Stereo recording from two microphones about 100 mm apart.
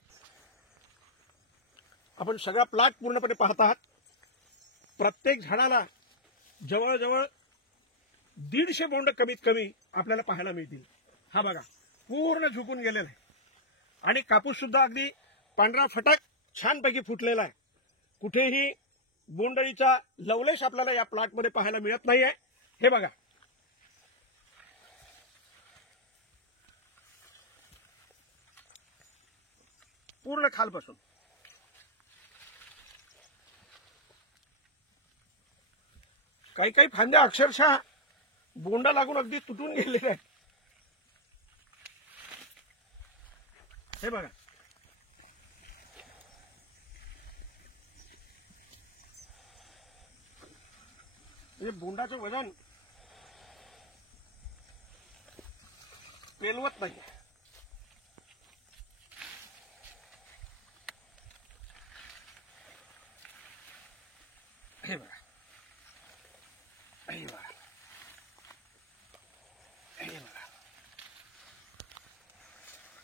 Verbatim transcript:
आपण सगळा प्लॉट पूर्णपणे पाहत आहात. प्रत्येक झाडाला जवळजवळ दीडशे बोंड कमीत कमी आपल्याला पाहायला मिळतील. हा बघा पूर्ण झुकून गेलेला आहे आणि कापूस सुद्धा अगदी पांढरा फटक छानपैकी फुटलेला आहे. कुठेही बोंडळीचा लवलेश आपल्याला या प्लॉटमध्ये पाहायला मिळत नाहीये. हे बघा पूर्ण खालपासून काही काही फांद्या अक्षरशः बोंडा लागून अगदी तुटून गेलेल्या आहेत. हे बघा हे बोंडाचं वजन पेलवत नाही. हे बघा हे बघा हे बघा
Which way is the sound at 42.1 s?
15° right (ahead or behind).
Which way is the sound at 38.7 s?
60° left (ahead or behind).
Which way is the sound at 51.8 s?
50° left (ahead or behind).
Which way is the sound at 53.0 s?
Centre (ahead or behind).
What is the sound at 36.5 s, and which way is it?
Speech, 80° left.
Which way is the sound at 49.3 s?
Centre (ahead or behind).